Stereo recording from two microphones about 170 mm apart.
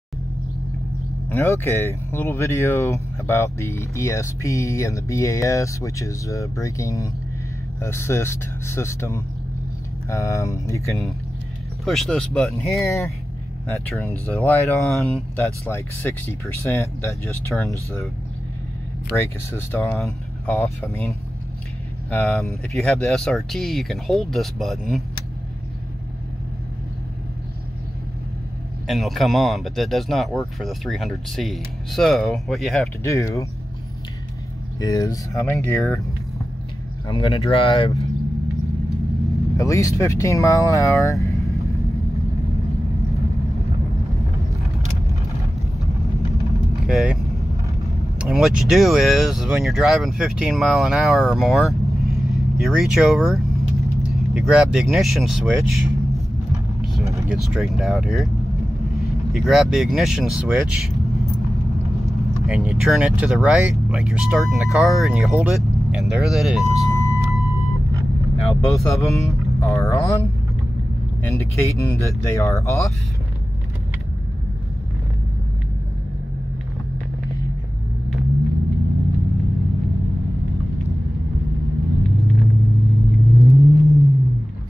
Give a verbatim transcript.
Okay, a little video about the E S P and the B A S, which is a braking assist system. Um, you can push this button here, that turns the light on. That's like sixty percent. That just turns the brake assist on, off, I mean. Um, if you have the S R T, you can hold this button and it'll come on, but that does not work for the three hundred C. So what you have to do is, I'm in gear, I'm going to drive at least fifteen mile an hour, okay, and what you do is, is when you're driving fifteen mile an hour or more, you reach over, you grab the ignition switch, as soon as it gets straightened out here, you grab the ignition switch and you turn it to the right like you're starting the car, and you hold it, and there that is. Now both of them are on, indicating that they are off.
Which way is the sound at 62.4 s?
5° right (ahead or behind).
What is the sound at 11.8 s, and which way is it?
Speech, centre (ahead or behind).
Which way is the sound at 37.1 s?
30° left (ahead or behind).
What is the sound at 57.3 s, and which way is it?
Speech, 5° right (ahead or behind).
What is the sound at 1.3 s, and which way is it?
Speech, 15° left (ahead or behind).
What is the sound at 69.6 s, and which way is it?
Speech, 20° left (ahead or behind).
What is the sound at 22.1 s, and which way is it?
Speech, 5° left (ahead or behind).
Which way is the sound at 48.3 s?
5° right (ahead or behind).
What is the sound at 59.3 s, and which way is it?
Speech, centre (ahead or behind).